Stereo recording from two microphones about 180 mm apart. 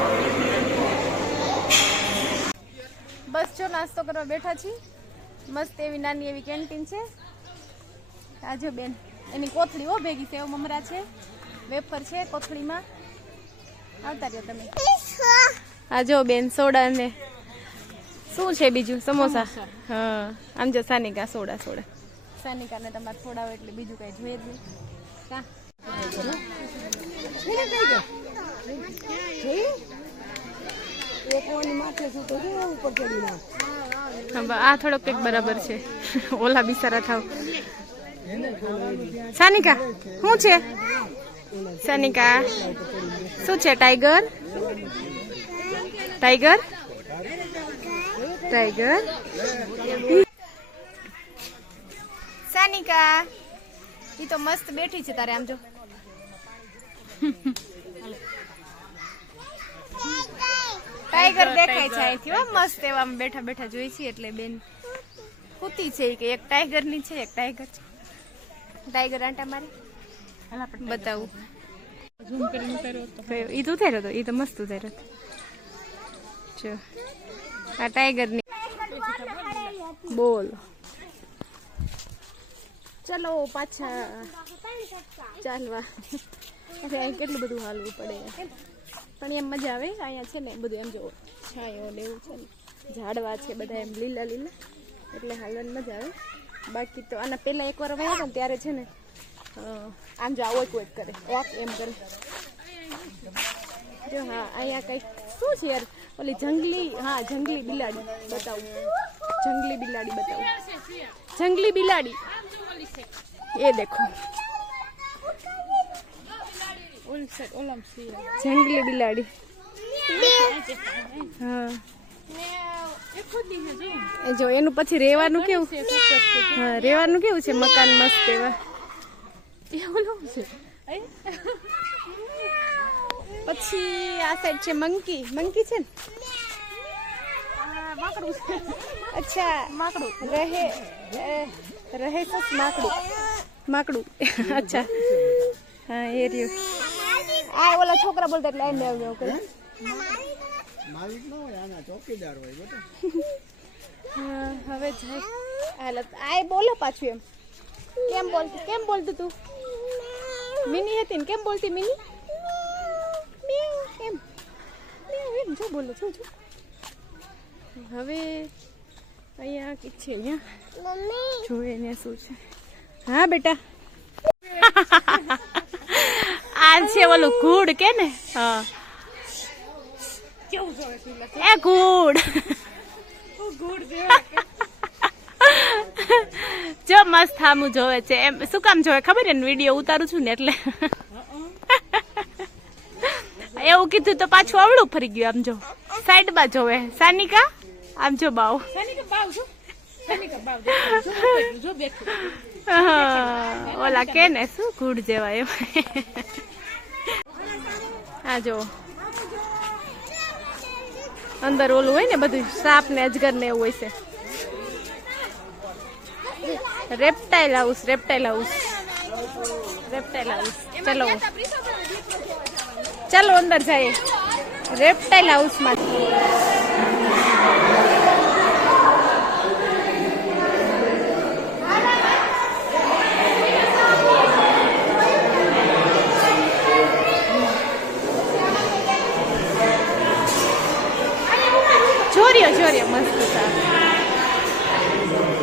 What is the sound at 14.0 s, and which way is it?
Speech, 10° left (ahead or behind).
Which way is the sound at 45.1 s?
70° right (ahead or behind).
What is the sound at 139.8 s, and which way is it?
A child's voice, 20° left (ahead or behind).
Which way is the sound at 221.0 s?
65° right (ahead or behind).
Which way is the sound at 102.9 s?
5° left (ahead or behind).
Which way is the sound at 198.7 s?
40° left (ahead or behind).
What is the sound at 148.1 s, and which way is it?
Speech, 15° left (ahead or behind).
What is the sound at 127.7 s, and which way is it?
A child's voice, 80° left.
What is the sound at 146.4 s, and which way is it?
Baby cry, 45° left (ahead or behind).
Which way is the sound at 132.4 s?
70° right (ahead or behind).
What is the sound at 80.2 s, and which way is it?
Speech, 10° left (ahead or behind).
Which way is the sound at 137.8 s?
15° right (ahead or behind).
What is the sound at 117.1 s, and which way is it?
Speech, 40° right (ahead or behind).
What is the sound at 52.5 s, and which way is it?
A child's voice, 15° left (ahead or behind).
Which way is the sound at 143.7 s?
15° left (ahead or behind).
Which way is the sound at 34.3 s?
5° right (ahead or behind).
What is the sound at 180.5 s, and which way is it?
Speech, 40° left (ahead or behind).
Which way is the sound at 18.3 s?
5° left (ahead or behind).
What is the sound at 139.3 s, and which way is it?
Speech, 5° right (ahead or behind).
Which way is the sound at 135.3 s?
15° left (ahead or behind).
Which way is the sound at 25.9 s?
70° right (ahead or behind).